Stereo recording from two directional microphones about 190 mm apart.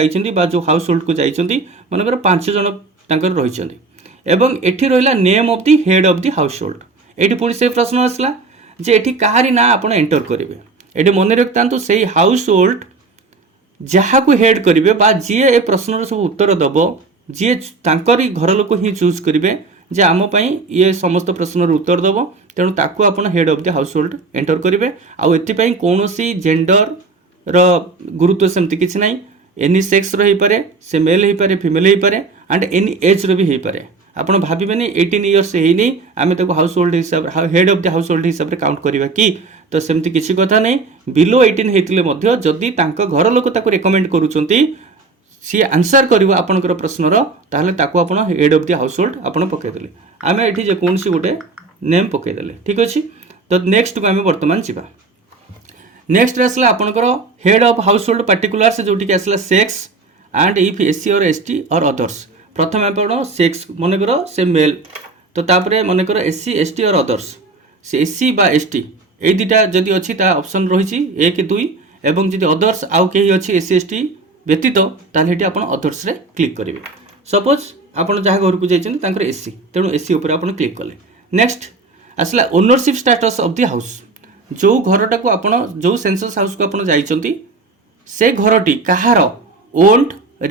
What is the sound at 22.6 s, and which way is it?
Speech, 40° right (ahead or behind).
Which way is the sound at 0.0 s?
35° right (ahead or behind).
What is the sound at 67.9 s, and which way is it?
Speech, 40° right (ahead or behind).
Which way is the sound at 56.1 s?
40° right (ahead or behind).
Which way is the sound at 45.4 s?
40° right (ahead or behind).